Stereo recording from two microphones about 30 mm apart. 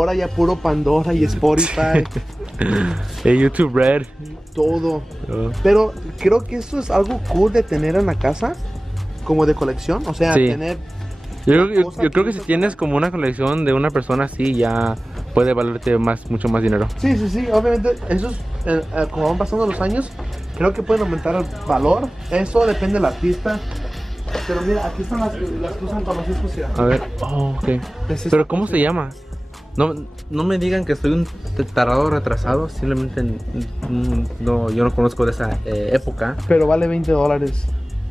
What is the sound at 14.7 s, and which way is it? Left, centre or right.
Speech, centre.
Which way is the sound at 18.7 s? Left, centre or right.
Right.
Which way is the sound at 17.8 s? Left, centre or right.
Right.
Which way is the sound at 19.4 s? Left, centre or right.
Right.